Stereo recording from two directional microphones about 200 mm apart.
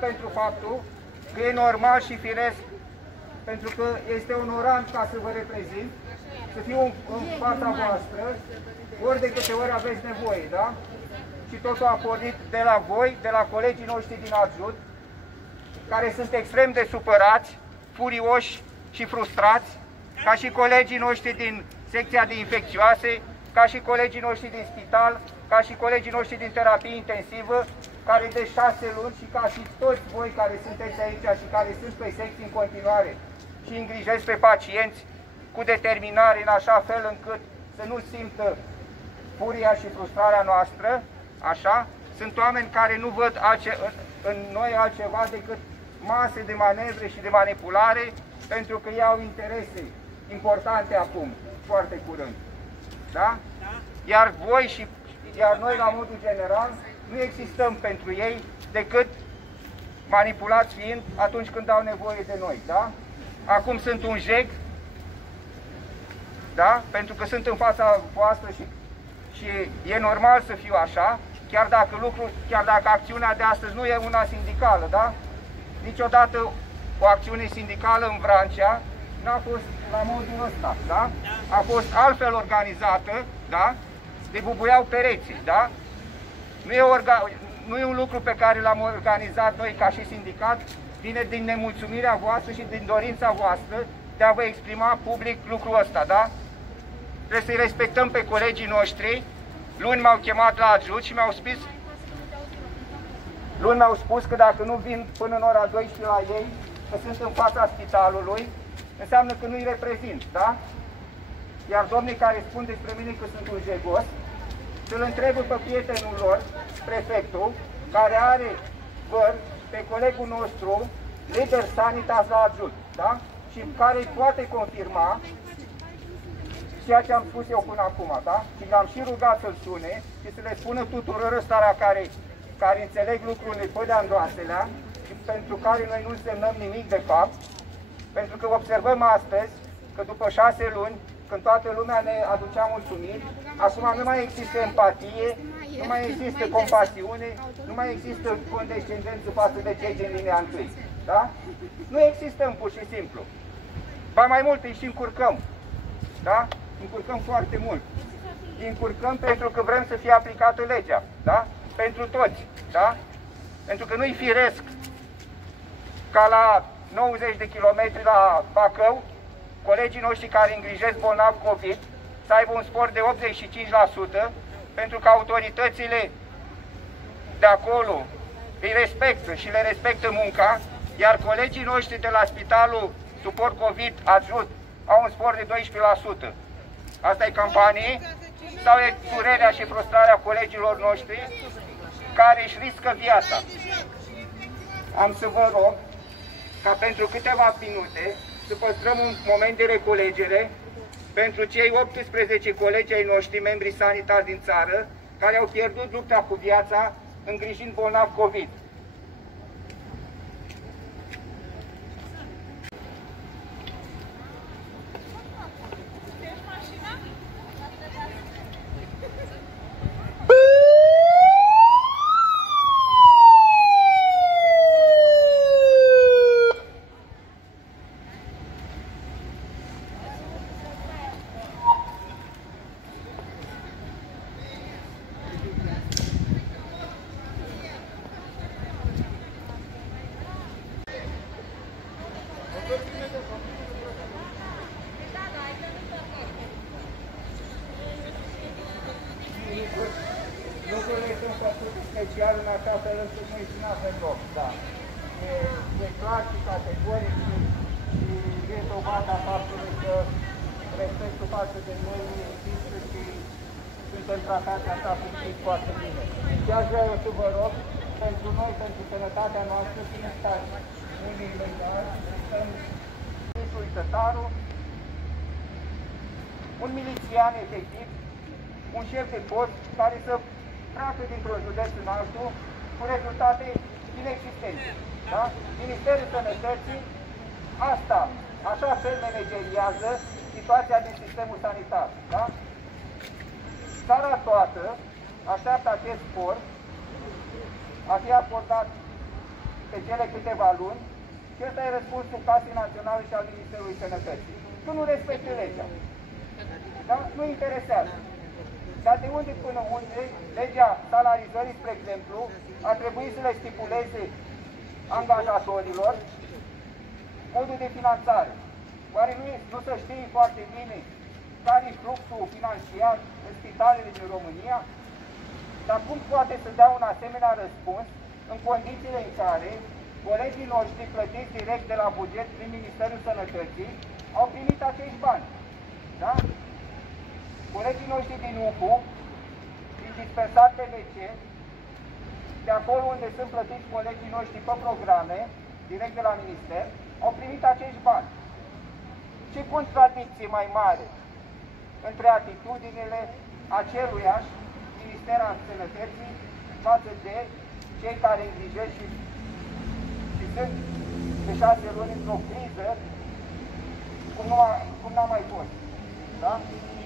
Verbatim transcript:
Pentru faptul că e normal și firesc, pentru că este onorant ca să vă reprezint, să fiu în fața voastră, ori de câte ori aveți nevoie, da? Și totul a pornit de la voi, de la colegii noștri din adjunct, care sunt extrem de supărați, furioși și frustrați, ca și colegii noștri din secția de infecțioase, ca și colegii noștri din spital, ca și colegii noștri din terapie intensivă, care de șase luni și ca și toți voi care sunteți aici și care sunt pe secții în continuare și îngrijesc pe pacienți cu determinare în așa fel încât să nu simtă furia și frustrarea noastră, așa, sunt oameni care nu văd alce, în, în noi altceva decât mase de manevre și de manipulare, pentru că ei au interese importante acum, foarte curând. Da? Iar voi și iar noi, la modul general, nu existăm pentru ei decât manipulați fiind atunci când au nevoie de noi. Da? Acum sunt un jeg, da? Pentru că sunt în fața voastră și, și e normal să fiu așa, chiar dacă, lucru, chiar dacă acțiunea de astăzi nu e una sindicală. Da? Niciodată o acțiune sindicală în Vrancea n-a fost la modul ăsta, da? A fost altfel organizată, da? De bubuiau pereții, da? Nu e, orga... nu e un lucru pe care l-am organizat noi ca și sindicat, vine din nemulțumirea voastră și din dorința voastră de a vă exprima public lucrul ăsta, da? Trebuie să-i respectăm pe colegii noștri. Luni m-au chemat la adjunct și mi-au spus Luni mi-au spus că dacă nu vin până în ora douăsprezece la ei, că sunt în fața spitalului, înseamnă că nu-i reprezint, da? Iar domnii care spun despre mine că sunt un jegos, să-l întrebă pe prietenul lor, prefectul, care are văr pe colegul nostru, lider sanitas la adjunct, da? Și care îi poate confirma ceea ce am spus eu până acum, da? Și l-am și rugat să-l sune și să le spună tuturor ăsta care, care înțeleg lucrurile pe de-a îndoaselea și pentru care noi nu însemnăm nimic de fapt, pentru că observăm astăzi că după șase luni, când toată lumea ne aducea mulțumiri, acum nu mai există empatie, nu mai există compasiune, nu mai există condescendență față de cei din linia întâi. Da? Nu existăm pur și simplu. Ba mai mult îi și încurcăm. Da? Încurcăm foarte mult. Îi încurcăm pentru că vrem să fie aplicată legea. Da? Pentru toți. Da? Pentru că nu-i firesc ca la nouăzeci de kilometri la Bacău, colegii noștri care îngrijesc bolnavi COVID să aibă un spor de optzeci și cinci la sută, pentru că autoritățile de acolo îi respectă și le respectă munca, iar colegii noștri de la Spitalul Suport COVID Adjunct au un spor de doisprezece la sută. Asta e campanie sau e durerea și frustrarea colegilor noștri care își riscă viața? Am să vă rog ca pentru câteva minute să păstrăm un moment de reculegere pentru cei optsprezece colegi ai noștri, membri sanitari din țară, care au pierdut lupta cu viața îngrijind bolnavi COVID. Lucrurile sunt făcute special în așa fel încât nu-i ținea pe loc, da. E, e clar și categoric și, și e dovada faptului că respectul față de noi există și suntem tratați așa cum știți foarte bine. Și aș vrea eu să vă rog, pentru noi, pentru sănătatea noastră, fiind stați unii legali, stăm Iisul Tătaru, un milițian efectiv, un șef de post care să treacă dintr-un județ în altul cu rezultate inexistente. Da? Ministerul Sănătății asta, așa fel manageriază situația din sistemul sanitar. Da? Țara toată așteaptă acest spor a fi acordat pe cele câteva luni și ăsta e răspunsul Casei Naționale și al Ministerului Sănătății. Tu nu respecti legea. Da? Nu interesează. Dar de unde până unde legea salarizării, spre exemplu, a trebuit să le stipuleze angajatorilor modul de finanțare. Oare nu, nu se știe foarte bine care e fluxul financiar în spitalele din România? Dar cum poate să dea un asemenea răspuns în condițiile în care colegii noștri plătiți direct de la buget prin Ministerul Sănătății au primit acești bani? Da? Colegii noștri din U P U, din dispensat P V C, de acolo unde sunt plătiți colegii noștri pe programe, direct de la minister, au primit acești bani. Ce contradicție mai mare între atitudinile aceluiași Minister al Sănătății față de cei care îngrijesc și, și sunt de șase luni într-o criză cum nu a, cum n-a mai fost. Da?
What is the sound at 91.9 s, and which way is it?
A man's voice, 5° left (ahead or behind).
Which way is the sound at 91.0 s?
Centre (ahead or behind).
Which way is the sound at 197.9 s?
60° right (ahead or behind).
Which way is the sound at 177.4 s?
5° right (ahead or behind).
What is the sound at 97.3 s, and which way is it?
A man's voice, centre (ahead or behind).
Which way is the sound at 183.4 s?
5° right (ahead or behind).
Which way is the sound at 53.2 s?
10° left (ahead or behind).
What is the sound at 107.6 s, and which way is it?
A man's voice, centre (ahead or behind).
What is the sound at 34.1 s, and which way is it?
A man's voice, centre (ahead or behind).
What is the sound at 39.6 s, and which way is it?
A man's voice, 5° left (ahead or behind).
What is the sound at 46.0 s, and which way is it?
Speech, 10° left (ahead or behind).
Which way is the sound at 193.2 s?
55° left (ahead or behind).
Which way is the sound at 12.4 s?
5° left (ahead or behind).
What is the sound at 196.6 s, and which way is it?
Speech, 40° right (ahead or behind).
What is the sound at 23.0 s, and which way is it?
A man's voice, centre (ahead or behind).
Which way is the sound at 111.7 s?
5° right (ahead or behind).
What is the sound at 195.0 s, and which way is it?
Speech, 30° right (ahead or behind).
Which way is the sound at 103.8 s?
5° left (ahead or behind).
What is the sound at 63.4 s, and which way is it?
Speech, 5° left (ahead or behind).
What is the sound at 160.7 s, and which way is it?
Speech, centre (ahead or behind).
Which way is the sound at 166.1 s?
5° right (ahead or behind).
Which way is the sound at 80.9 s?
10° left (ahead or behind).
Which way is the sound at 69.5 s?
5° left (ahead or behind).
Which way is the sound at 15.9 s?
5° left (ahead or behind).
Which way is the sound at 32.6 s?
10° left (ahead or behind).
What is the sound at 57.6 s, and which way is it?
Speech, 5° left (ahead or behind).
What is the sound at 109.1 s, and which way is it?
A man's voice, centre (ahead or behind).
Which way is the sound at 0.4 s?
Centre (ahead or behind).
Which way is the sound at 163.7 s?
5° right (ahead or behind).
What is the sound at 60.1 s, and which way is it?
Speech, 5° left (ahead or behind).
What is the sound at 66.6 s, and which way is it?
Speech, centre (ahead or behind).